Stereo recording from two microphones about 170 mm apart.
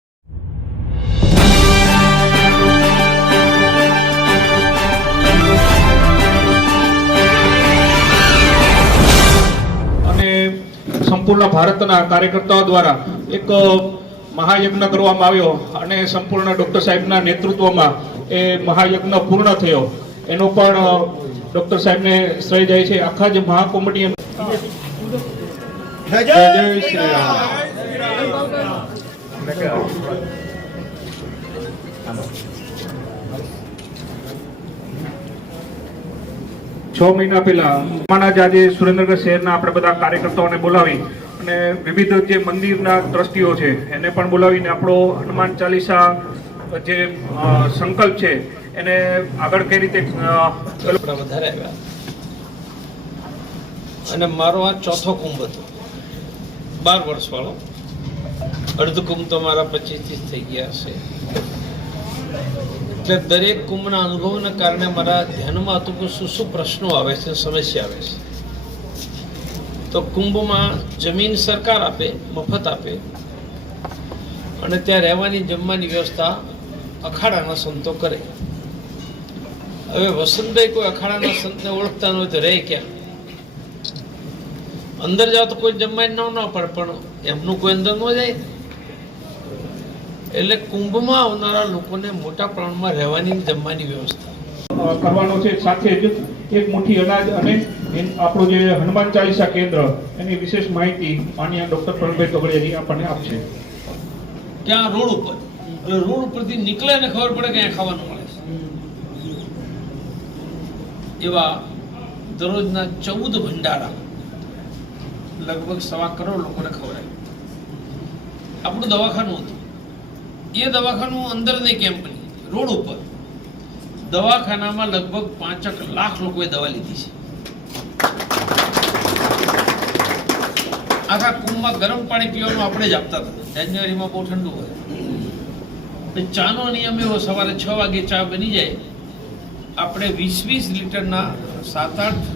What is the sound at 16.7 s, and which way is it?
A man's voice, 20° right (ahead or behind).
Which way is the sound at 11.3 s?
25° right (ahead or behind).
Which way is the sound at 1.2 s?
Centre (ahead or behind).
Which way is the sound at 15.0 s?
20° right (ahead or behind).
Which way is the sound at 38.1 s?
5° right (ahead or behind).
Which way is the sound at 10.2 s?
35° right (ahead or behind).